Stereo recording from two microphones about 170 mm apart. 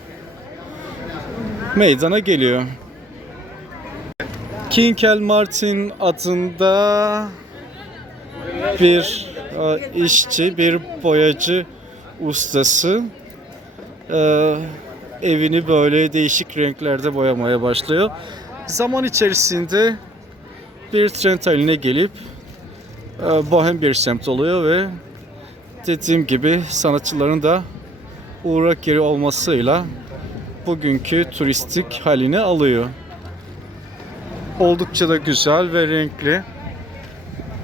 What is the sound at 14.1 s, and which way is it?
Speech, 45° right (ahead or behind).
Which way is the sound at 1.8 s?
45° right (ahead or behind).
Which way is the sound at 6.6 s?
25° right (ahead or behind).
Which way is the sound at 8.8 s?
40° right (ahead or behind).